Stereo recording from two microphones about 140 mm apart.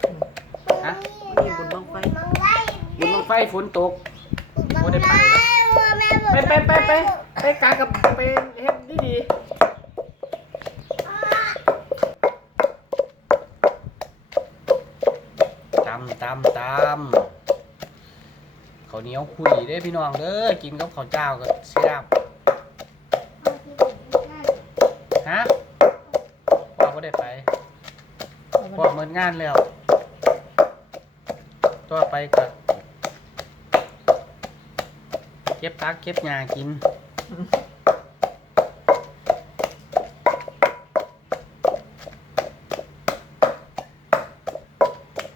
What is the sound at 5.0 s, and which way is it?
Children playing, 80° left.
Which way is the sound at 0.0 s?
5° left (ahead or behind).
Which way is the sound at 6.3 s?
25° left (ahead or behind).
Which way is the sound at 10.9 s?
5° left (ahead or behind).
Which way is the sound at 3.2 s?
15° left (ahead or behind).